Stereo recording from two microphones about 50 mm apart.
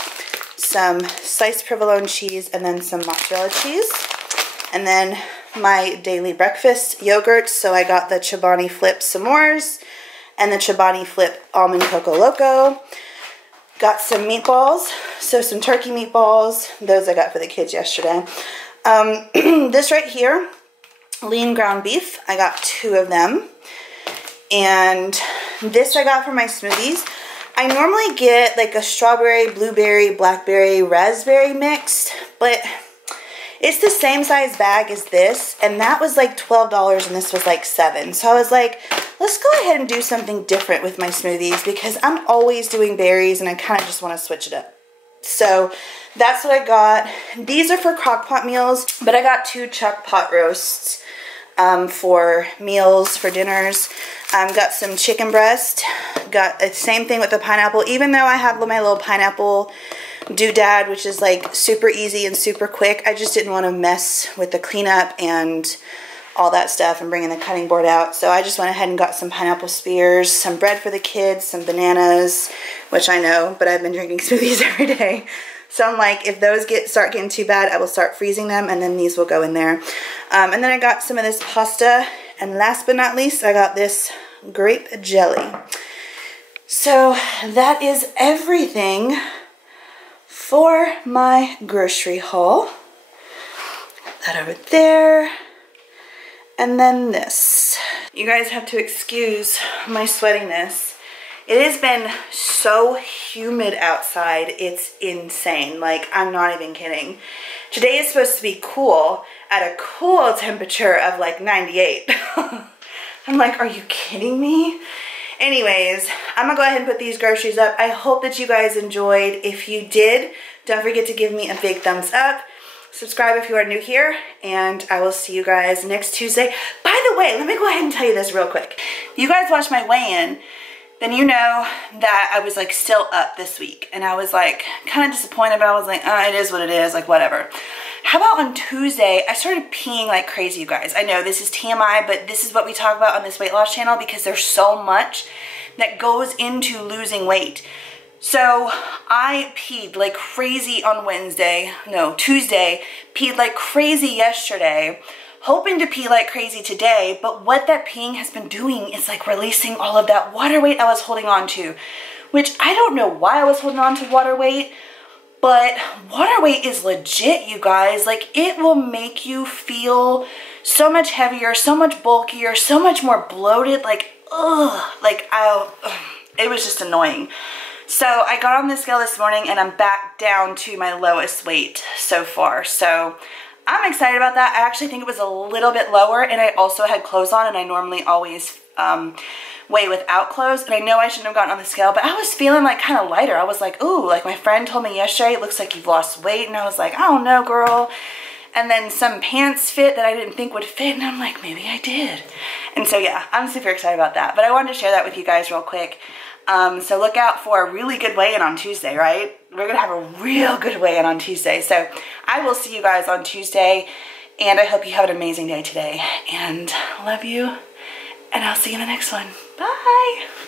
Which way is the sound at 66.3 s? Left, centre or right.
Centre.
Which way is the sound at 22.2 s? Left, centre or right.
Centre.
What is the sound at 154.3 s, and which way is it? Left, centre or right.
A woman's voice, centre.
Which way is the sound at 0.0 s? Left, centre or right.
Centre.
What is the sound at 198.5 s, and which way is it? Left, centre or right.
A woman's voice, centre.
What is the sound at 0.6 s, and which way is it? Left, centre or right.
Crumpling, centre.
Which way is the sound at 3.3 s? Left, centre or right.
Centre.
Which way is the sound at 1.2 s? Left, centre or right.
Centre.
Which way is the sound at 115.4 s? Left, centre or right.
Centre.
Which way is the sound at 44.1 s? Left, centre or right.
Centre.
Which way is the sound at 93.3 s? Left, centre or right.
Centre.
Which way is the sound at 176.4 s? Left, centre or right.
Centre.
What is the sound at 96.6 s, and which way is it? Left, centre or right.
Speech, centre.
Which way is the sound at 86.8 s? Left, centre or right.
Centre.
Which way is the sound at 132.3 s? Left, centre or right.
Centre.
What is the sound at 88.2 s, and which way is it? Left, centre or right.
A woman's voice, centre.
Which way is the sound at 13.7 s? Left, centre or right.
Centre.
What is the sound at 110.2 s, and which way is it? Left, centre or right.
Speech, centre.